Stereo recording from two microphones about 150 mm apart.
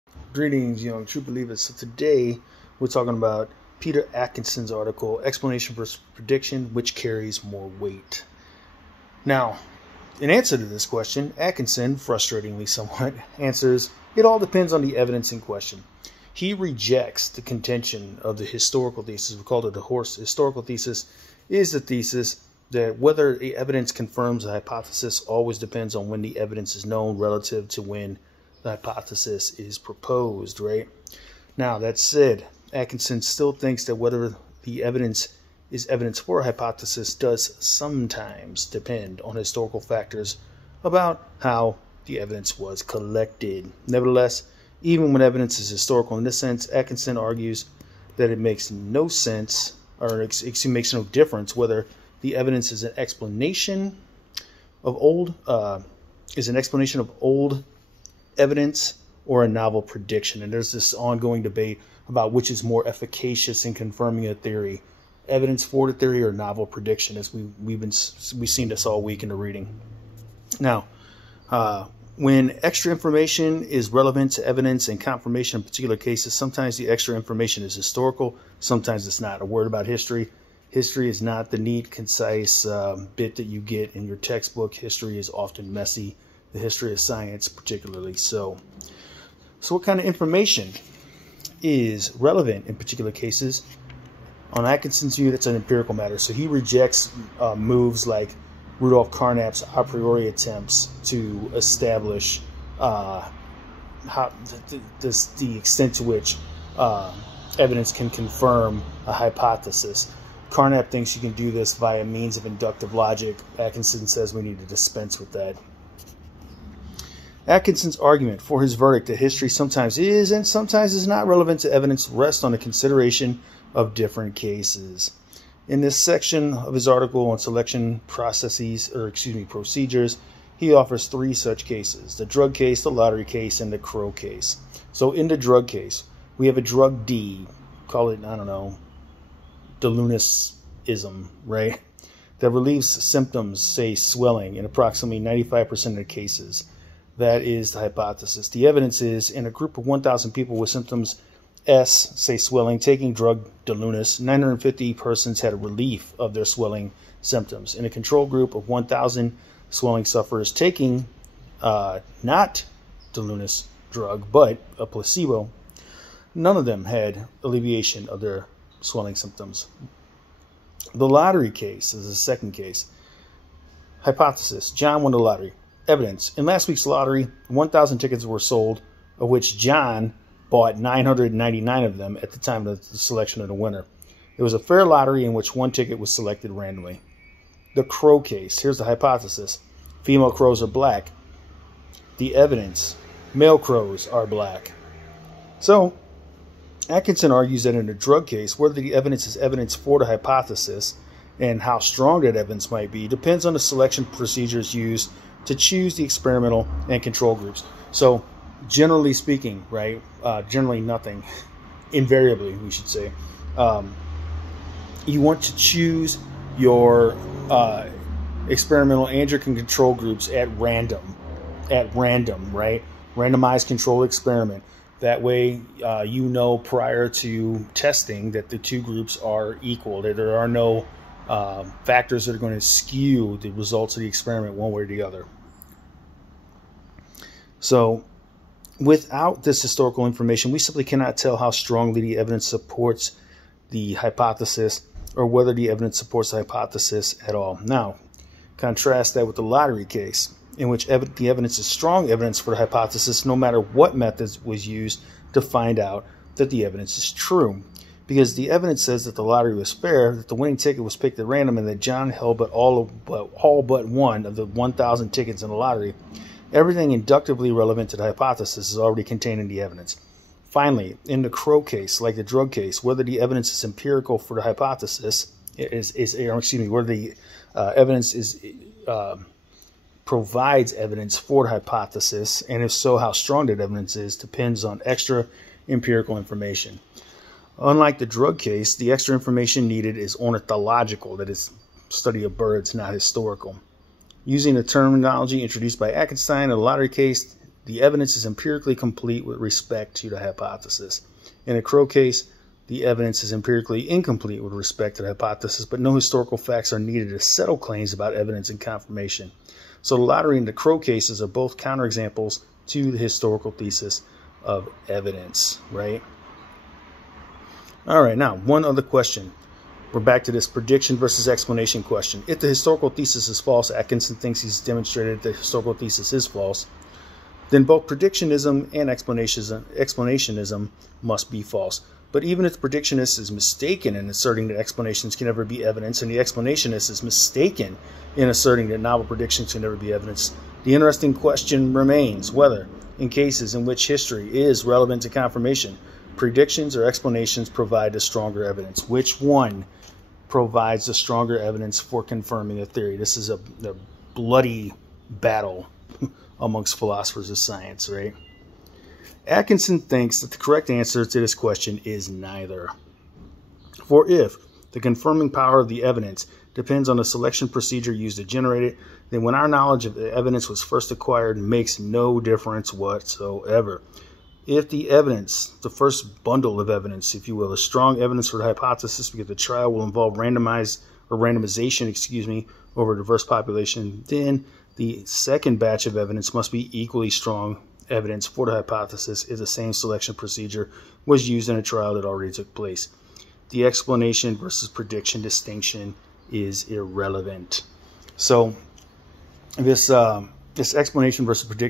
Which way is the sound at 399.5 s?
10° right (ahead or behind).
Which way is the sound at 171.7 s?
35° right (ahead or behind).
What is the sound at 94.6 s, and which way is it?
A man's voice, 10° right (ahead or behind).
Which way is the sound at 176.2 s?
10° right (ahead or behind).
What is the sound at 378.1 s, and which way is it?
Speech, 5° left (ahead or behind).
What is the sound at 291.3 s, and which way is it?
Speech, 35° right (ahead or behind).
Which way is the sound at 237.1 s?
5° right (ahead or behind).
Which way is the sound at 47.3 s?
Centre (ahead or behind).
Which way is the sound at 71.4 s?
Centre (ahead or behind).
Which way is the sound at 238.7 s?
5° right (ahead or behind).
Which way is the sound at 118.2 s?
Centre (ahead or behind).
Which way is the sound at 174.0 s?
10° right (ahead or behind).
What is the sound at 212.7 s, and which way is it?
Speech, 15° right (ahead or behind).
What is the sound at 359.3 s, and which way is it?
Speech, 5° left (ahead or behind).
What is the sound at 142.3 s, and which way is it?
Speech, 5° right (ahead or behind).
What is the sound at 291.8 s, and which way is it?
Speech, 10° right (ahead or behind).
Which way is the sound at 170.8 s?
5° right (ahead or behind).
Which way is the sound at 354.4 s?
5° right (ahead or behind).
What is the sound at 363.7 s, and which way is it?
Speech, 5° left (ahead or behind).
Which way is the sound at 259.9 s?
5° right (ahead or behind).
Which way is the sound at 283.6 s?
5° right (ahead or behind).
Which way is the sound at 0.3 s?
10° right (ahead or behind).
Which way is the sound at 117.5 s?
Centre (ahead or behind).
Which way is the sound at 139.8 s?
15° right (ahead or behind).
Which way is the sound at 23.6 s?
5° left (ahead or behind).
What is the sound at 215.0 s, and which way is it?
Speech, 15° right (ahead or behind).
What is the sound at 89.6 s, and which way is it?
Speech, 15° right (ahead or behind).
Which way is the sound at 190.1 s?
15° right (ahead or behind).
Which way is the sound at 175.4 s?
10° right (ahead or behind).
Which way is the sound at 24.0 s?
5° right (ahead or behind).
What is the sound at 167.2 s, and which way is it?
Speech, 10° right (ahead or behind).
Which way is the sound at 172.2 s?
10° right (ahead or behind).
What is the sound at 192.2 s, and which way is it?
Speech, 10° right (ahead or behind).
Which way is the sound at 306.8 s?
25° right (ahead or behind).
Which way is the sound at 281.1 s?
5° right (ahead or behind).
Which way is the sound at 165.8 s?
5° right (ahead or behind).